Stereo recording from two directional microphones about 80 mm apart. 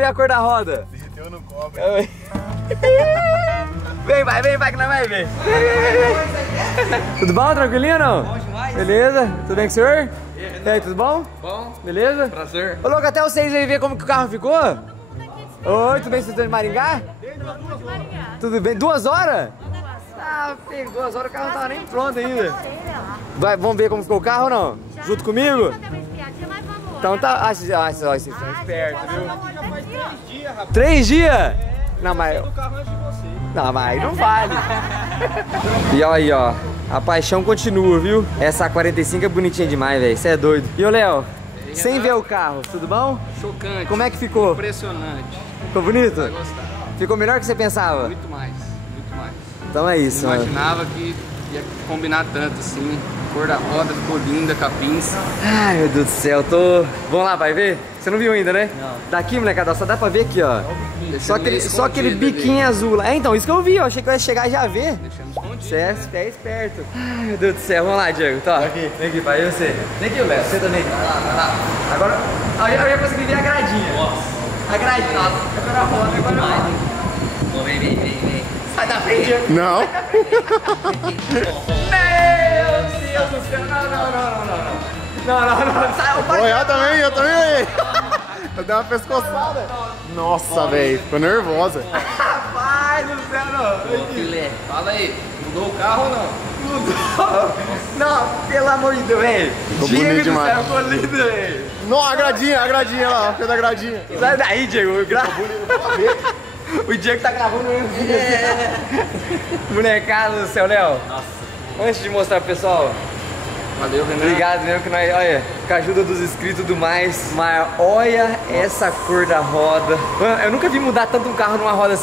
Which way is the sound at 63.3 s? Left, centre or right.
Centre.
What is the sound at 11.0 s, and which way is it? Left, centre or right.
Speech, right.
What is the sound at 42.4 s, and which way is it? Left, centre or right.
Speech, right.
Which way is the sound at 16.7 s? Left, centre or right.
Right.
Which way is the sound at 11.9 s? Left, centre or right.
Right.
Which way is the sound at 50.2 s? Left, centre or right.
Centre.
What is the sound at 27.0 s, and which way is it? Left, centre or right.
Speech, centre.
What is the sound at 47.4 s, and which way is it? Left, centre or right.
Speech, left.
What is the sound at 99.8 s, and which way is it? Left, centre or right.
Speech, centre.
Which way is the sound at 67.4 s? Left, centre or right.
Centre.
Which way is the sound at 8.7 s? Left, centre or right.
Right.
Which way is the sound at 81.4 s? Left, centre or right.
Centre.